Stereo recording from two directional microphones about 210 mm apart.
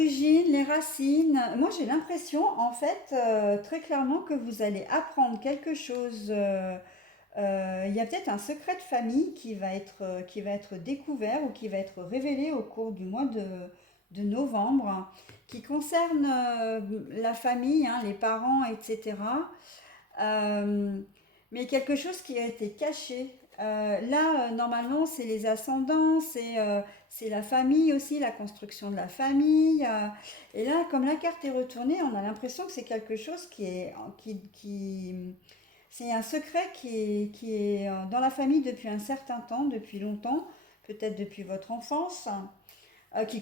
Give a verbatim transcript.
L'origine, les racines. Moi, j'ai l'impression, en fait, euh, très clairement, que vous allez apprendre quelque chose. euh, euh, Il y a peut-être un secret de famille qui va être, euh, qui va être découvert ou qui va être révélé au cours du mois de, de novembre, hein, qui concerne euh, la famille, hein, les parents, et cetera. Euh, mais quelque chose qui a été caché. Euh, là, euh, normalement, c'est les ascendants, c'est euh, c'est la famille aussi, la construction de la famille. euh, et là, comme la carte est retournée, on a l'impression que c'est quelque chose qui est, qui, qui, c'est un secret qui est, qui est euh, dans la famille depuis un certain temps, depuis longtemps, peut-être depuis votre enfance, euh, qui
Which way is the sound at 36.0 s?
40° left (ahead or behind).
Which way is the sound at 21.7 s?
40° left (ahead or behind).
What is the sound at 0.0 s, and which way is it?
A woman's voice, 45° left (ahead or behind).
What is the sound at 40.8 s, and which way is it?
A woman's voice, 40° left (ahead or behind).